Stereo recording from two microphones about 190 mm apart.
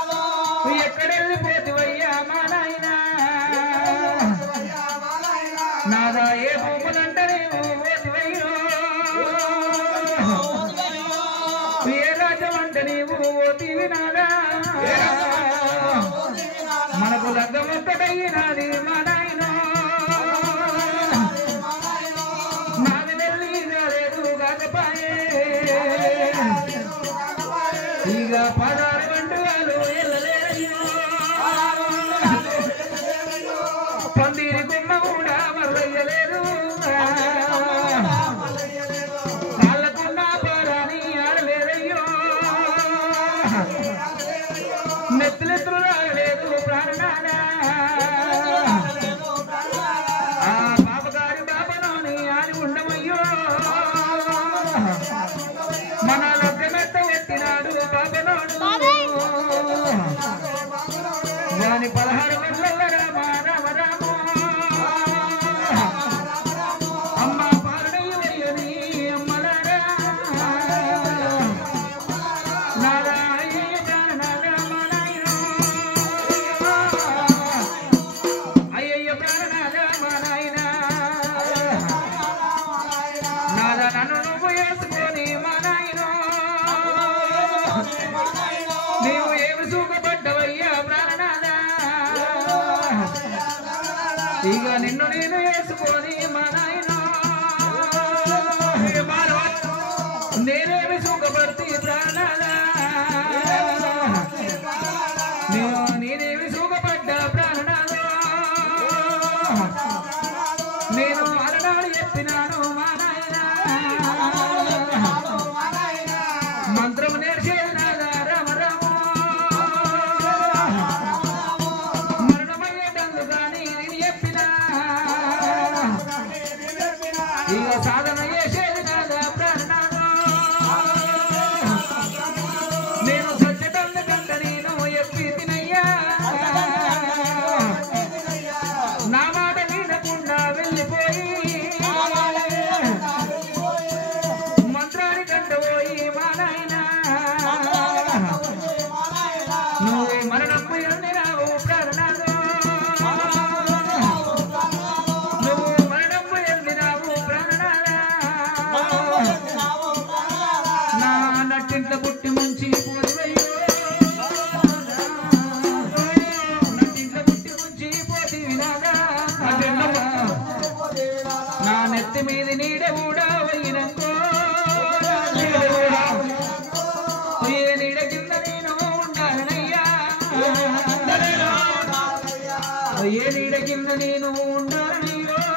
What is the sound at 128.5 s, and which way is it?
Music, 40° left (ahead or behind).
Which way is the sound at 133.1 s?
40° left (ahead or behind).